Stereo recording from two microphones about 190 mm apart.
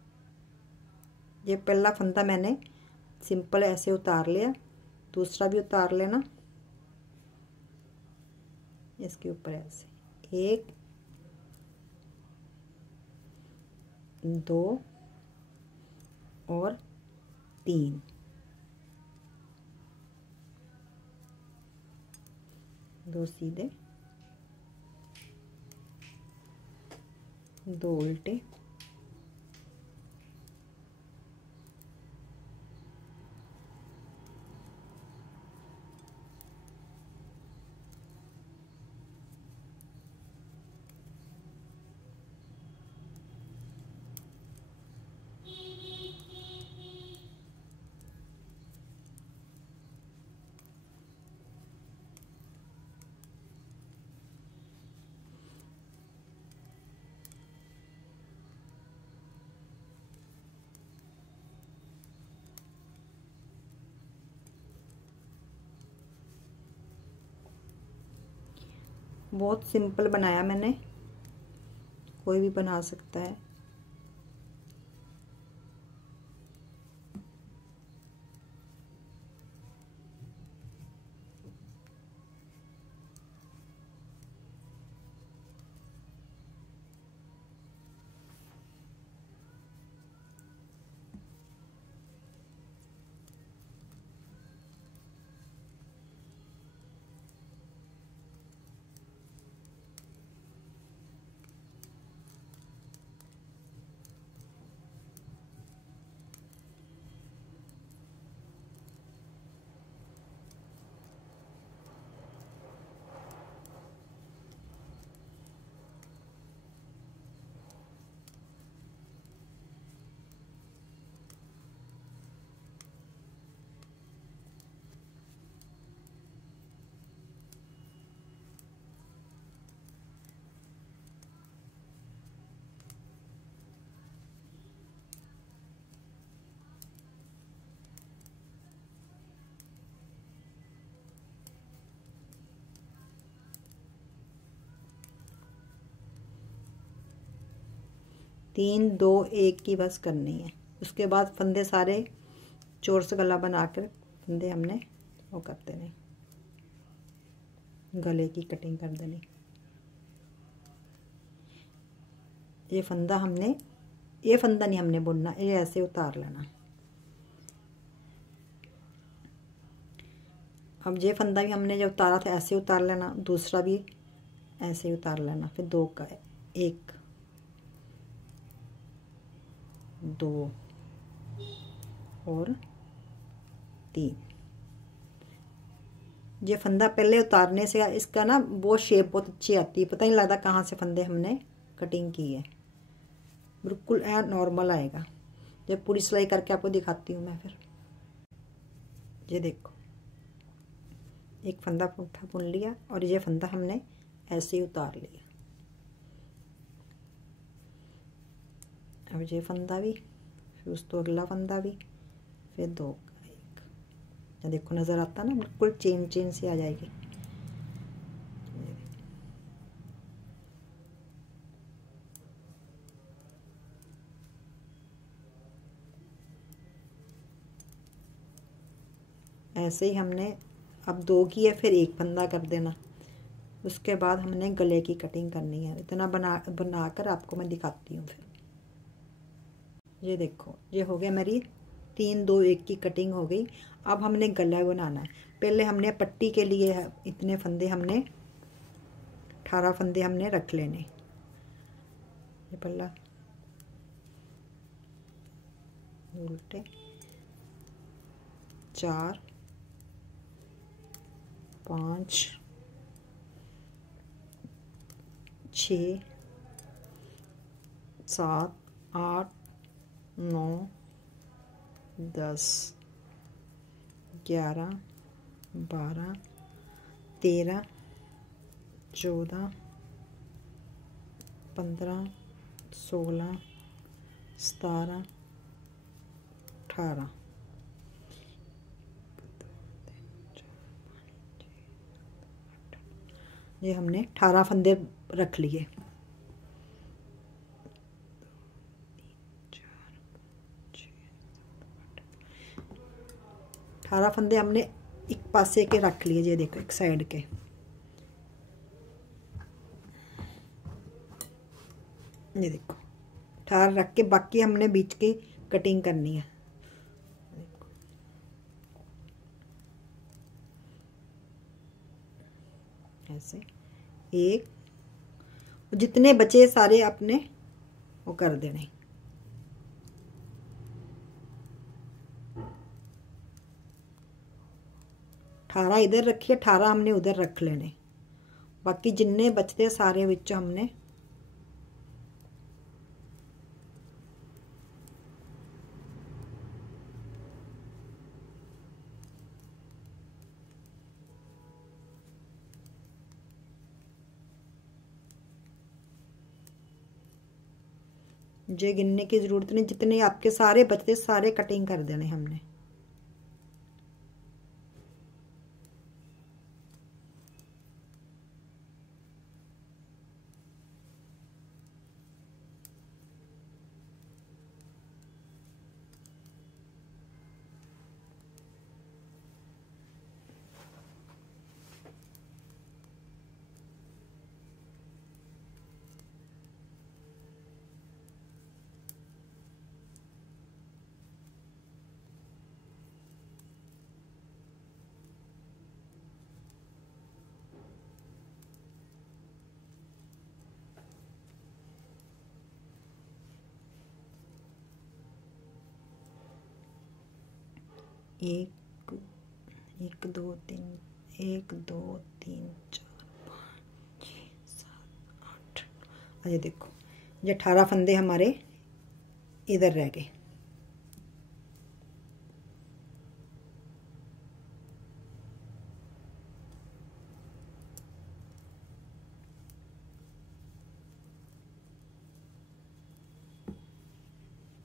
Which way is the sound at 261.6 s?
35° left (ahead or behind).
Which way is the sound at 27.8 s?
35° left (ahead or behind).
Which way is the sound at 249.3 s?
35° left (ahead or behind).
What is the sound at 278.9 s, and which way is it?
Speech, 35° left (ahead or behind).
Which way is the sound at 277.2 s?
35° left (ahead or behind).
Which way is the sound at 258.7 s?
35° left (ahead or behind).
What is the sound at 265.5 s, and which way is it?
A woman's voice, 35° left (ahead or behind).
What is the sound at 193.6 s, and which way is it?
Speech, 30° left (ahead or behind).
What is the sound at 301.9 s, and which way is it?
Whispering, 35° left (ahead or behind).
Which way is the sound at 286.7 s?
35° left (ahead or behind).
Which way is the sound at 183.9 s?
30° left (ahead or behind).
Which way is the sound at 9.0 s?
30° left (ahead or behind).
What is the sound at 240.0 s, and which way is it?
A woman's voice, 30° left (ahead or behind).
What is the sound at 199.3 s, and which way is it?
Speech, 35° left (ahead or behind).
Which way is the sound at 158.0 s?
30° left (ahead or behind).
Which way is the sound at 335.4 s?
35° left (ahead or behind).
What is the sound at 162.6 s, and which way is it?
A woman's voice, 30° left (ahead or behind).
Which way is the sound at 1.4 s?
30° left (ahead or behind).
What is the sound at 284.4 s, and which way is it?
Speech, 35° left (ahead or behind).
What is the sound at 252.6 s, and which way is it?
Speech, 35° left (ahead or behind).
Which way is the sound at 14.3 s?
30° left (ahead or behind).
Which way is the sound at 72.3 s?
30° left (ahead or behind).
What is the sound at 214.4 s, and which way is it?
Speech, 30° left (ahead or behind).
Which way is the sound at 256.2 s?
30° left (ahead or behind).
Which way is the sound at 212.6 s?
30° left (ahead or behind).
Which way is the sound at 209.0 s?
30° left (ahead or behind).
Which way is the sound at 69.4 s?
30° left (ahead or behind).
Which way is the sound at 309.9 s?
30° left (ahead or behind).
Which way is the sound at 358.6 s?
35° left (ahead or behind).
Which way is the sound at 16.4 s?
30° left (ahead or behind).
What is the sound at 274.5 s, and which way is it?
Speech, 35° left (ahead or behind).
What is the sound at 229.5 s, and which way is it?
A woman's voice, 30° left (ahead or behind).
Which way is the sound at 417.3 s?
35° left (ahead or behind).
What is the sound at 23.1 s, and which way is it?
Speech, 30° left (ahead or behind).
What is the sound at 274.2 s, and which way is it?
A woman's voice, 35° left (ahead or behind).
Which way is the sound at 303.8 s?
35° left (ahead or behind).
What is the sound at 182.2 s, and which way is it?
Speech, 30° left (ahead or behind).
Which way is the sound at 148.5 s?
35° left (ahead or behind).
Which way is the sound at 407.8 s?
35° left (ahead or behind).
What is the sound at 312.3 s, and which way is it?
Speech, 35° left (ahead or behind).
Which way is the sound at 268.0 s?
35° left (ahead or behind).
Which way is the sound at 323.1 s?
35° left (ahead or behind).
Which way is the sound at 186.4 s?
35° left (ahead or behind).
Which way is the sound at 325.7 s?
35° left (ahead or behind).